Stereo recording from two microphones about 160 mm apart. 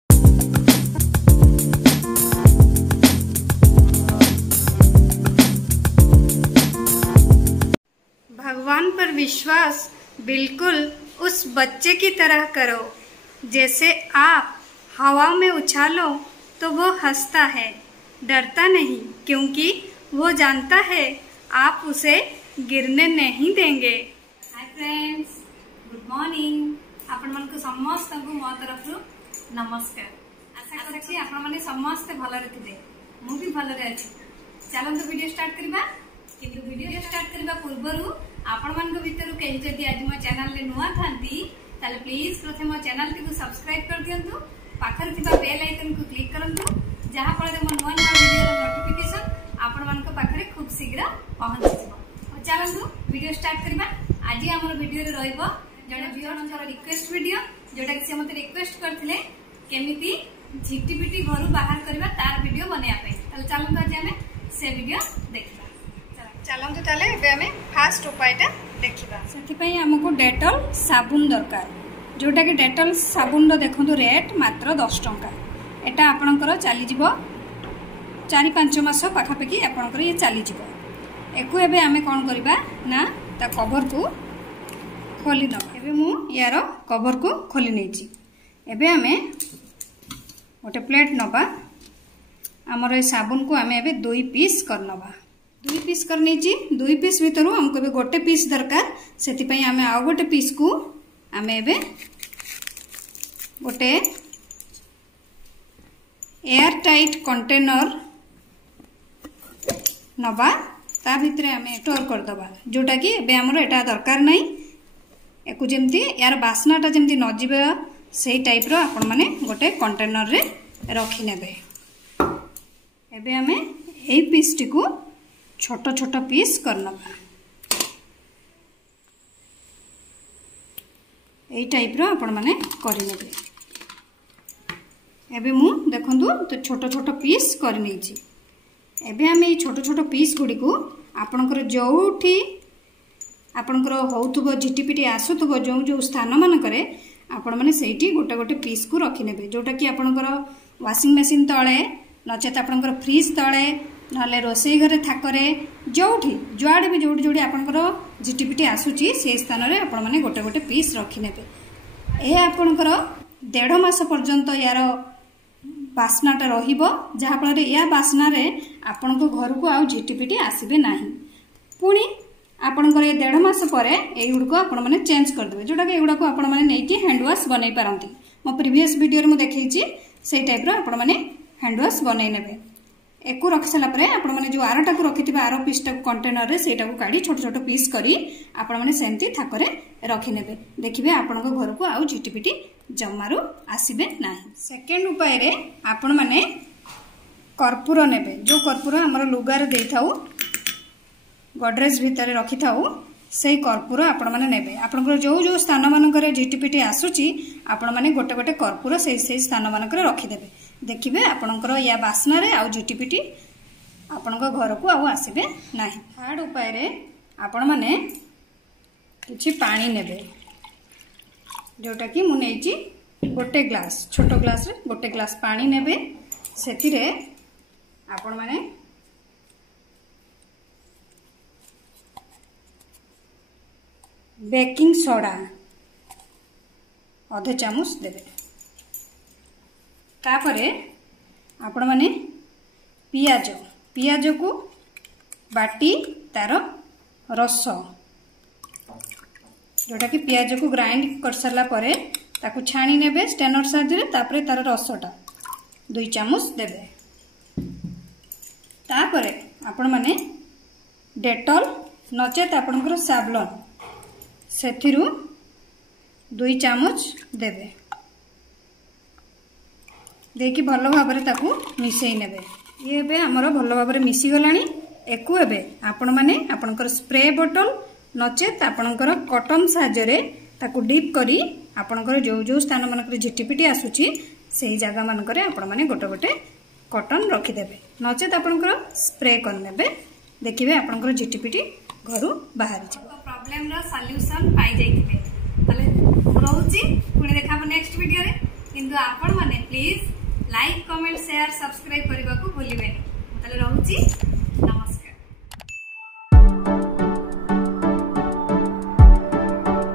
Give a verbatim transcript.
भगवान पर विश्वास बिल्कुल उस बच्चे की तरह करो जैसे आप हवा में उछालो तो वो हंसता है, डरता नहीं, क्योंकि वो जानता है आप उसे गिरने नहीं देंगे। Hi friends, good morning. आपण मन को समस्त को मो तरफ नमस्कार। आशा करछि आपण माने समस्त भल रखिबे, मु भी भल रे अछि। चलंतु वीडियो स्टार्ट करबा। किंतु वीडियो स्टार्ट करबा पूर्वरु आपण मन को भीतर केहि जदी आज मो चैनल ले नुआ थांती ताले प्लीज प्रथम मो चैनल टी को सब्सक्राइब कर दियंतु, पाखर थिबा बेल आइकन को क्लिक करंतु, जहा फळे मो नुआ नुआ वीडियो रो नोटिफिकेशन आपण मन को पाखरे खूब शीघ्र पहुंच जिवो। चलंतु वीडियो स्टार्ट करबा। आज हमर वीडियो रे रहइबो जने व्यूअर्स रिक्वेस्ट वीडियो, जोटा कि से मते रिक्वेस्ट करथिले केमिति झिटिपिटी घरु बाहर करबा तार वीडियो बनेया पे। ताले चलंतु आज हमें से वीडियो देखिबा। चलंतु ताले एबे हमें फास्ट उपायटा देखिबा। सेति पई हमको डेटॉल साबुन दरकार, जोटा कि डेटॉल साबुन रो देखंतु रेट मात्र दस टंका। एटा आपनकर चली जिवो चार पाँच मास पाखापाखि आपनकर ये चली जिवो। एको एबे हमें कोन करबा ना ता कवर को खोली न। एबे मु यार कवर को खोली नेछि। एबे हमें गोटे प्लेट नबा। हमर ए साबुन को हमें एबे दुई पीस कर नबा। दुई पीस कर नेछि। दुई पीस भितरु हमको एबे गोटे पीस दरकार, सेति पई हमें आ गोटे पीस को हमें एबे गोटे एयर टाइट कंटेनर नबा। ता भितरे हमें स्टोर कर दबा, जोटा कि एबे हमर एटा दरकार नै। एको जेमती यार बासनाटा जेमती न जिबे सेही टाइप रो आपण माने गोटे कंटेनर रे रखि नेबे। एबे हमें एई पीस टी को छोट छोट पीस कर नबा। एई टाइप रो आपण माने करि नेबे। एबे मु देखंतु तो छोट छोट पीस कर नेछि। एबे हमें एई छोट छोट पीस गुडी को आपनकर जोठी आपनकर होउतबो झिटिपिटी आसुतबो जो जो स्थान मान करे आपण माने सेठी गोटे गोटे पीस को रखि नेबे, जोटा कि आपनकर वाशिंग मशीन तळे नचेत आपनकर फ्रिज तळे नले रोसई घरे थाकरे जोठी जुआडे भी जोडी जोडी आपनकर झिटिपिटी आसुची से स्थान रे आपण माने गोटे गोटे पीस रखि नेबे। यह आपणकर डेढ़ मास पर्यंत यार बास्नाटा रहिबो जहाँफल या बास्नार आपण घर को आउ झिटिपिटी आसबे ना। पुणी आपणकर ये डेढ़ मास पर युड़क आपण मैंने चेंज करदे जोटा कि युड़क आपण मैंने नहीं हैंड वाश बन पारती। मो प्रीवियस वीडियो में देखी से टाइप आपण मैंने हैंड वाश बन ने एक रखी सारापर आपण मैंने जो आरटा को रखि आर पीसटा कंटेनर रे सेटा को काढ़ी छोट छोट पीस करी आपण मैंने सेमती थाकरे रखिने देखिए आपण घर को आउ झिटिपिटी जमारू आसबे ना। सेकेंड उपाय रे आपण मैंने कर्पूर ने जो कर्पूर आमर लुगार दे था गडरेज भितर रखि था से कर्पूर आपण मैंने नेबे आपनकर जो जो स्थान मानकर झिटिपिटी आसुची आपण मैंने गोटे गोटे कर्पूर से से स्थान मानकर रखिदेबे देखिए आपणकर या बास्नारे आउ झिटिपिटी आपणक घर को आउ आसबे ना। थर्ड उपाय रे आपण मैंने किछि पानी नेबे जोटा कि मु नेछि गोटे ग्लास छोट ग्लास रे गोटे ग्लास पानी नेबे सेतिरे आपण मैंने बेकिंग सोडा अधे चामच देबे तापरे आपण माने पियाज पियाज को बाटी तार रस जोटा कि पियाज को ग्राइंड कर सारा पर ताकू छाणी नेबे स्टेनर साहाय्य तापरे तार रसटा दुई चामच देबे तापरे आपण माने डेटॉल नचेत आपणकर साबलन सेथिरु दुई चामच देबे देखि भल भाव ताकू मिसई नेबे ये बे हमर भल भाव मिसी गलानी एकु एबे आपण माने आपणकर स्प्रे बोतल नचेत आपणकर कॉटन साहाय्य ताकू डीप करी आपणकर जो जो स्थान मानकर झिटिपिटी आसुची सेही जगह मानकर आपण माने गोटे गोटे कॉटन रखी देबे नचेत आपणकर स्प्रे कर नेबे देखिबे आपणकर झिटिपिटी घरु बाहरी छिबो। प्रॉब्लम रा सॉल्यूशन पाई जाइथिबे तले रहउची पुणी देखाबो नेक्स्ट वीडियो रे किंतु आपण माने please like comment share subscribe करबा को भूलिबेनी तले रहउची।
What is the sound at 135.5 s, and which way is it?
Speech, 30° left (ahead or behind).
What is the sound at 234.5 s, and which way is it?
A woman's voice, 35° right (ahead or behind).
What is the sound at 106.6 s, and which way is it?
A woman's voice, 35° left (ahead or behind).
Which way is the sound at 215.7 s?
30° left (ahead or behind).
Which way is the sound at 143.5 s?
25° left (ahead or behind).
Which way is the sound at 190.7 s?
30° left (ahead or behind).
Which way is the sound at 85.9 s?
25° left (ahead or behind).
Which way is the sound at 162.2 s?
15° left (ahead or behind).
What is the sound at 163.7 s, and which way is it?
Speech, 25° left (ahead or behind).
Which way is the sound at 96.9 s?
10° left (ahead or behind).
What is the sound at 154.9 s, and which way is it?
A woman's voice, 30° left (ahead or behind).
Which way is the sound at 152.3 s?
25° left (ahead or behind).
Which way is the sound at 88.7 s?
20° left (ahead or behind).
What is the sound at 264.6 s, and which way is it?
A woman's voice, 30° right (ahead or behind).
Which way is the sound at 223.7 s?
40° right (ahead or behind).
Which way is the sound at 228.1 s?
30° right (ahead or behind).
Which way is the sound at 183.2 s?
30° left (ahead or behind).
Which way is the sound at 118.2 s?
5° left (ahead or behind).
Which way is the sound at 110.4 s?
30° left (ahead or behind).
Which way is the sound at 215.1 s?
15° left (ahead or behind).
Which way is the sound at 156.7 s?
30° left (ahead or behind).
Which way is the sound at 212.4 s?
10° left (ahead or behind).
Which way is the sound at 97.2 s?
30° left (ahead or behind).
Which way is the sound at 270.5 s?
30° right (ahead or behind).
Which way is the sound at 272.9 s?
20° left (ahead or behind).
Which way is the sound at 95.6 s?
35° left (ahead or behind).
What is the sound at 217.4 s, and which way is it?
A woman's voice, 35° right (ahead or behind).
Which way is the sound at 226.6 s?
45° right (ahead or behind).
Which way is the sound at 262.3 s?
40° right (ahead or behind).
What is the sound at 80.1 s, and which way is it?
A woman's voice, 35° left (ahead or behind).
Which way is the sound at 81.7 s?
30° left (ahead or behind).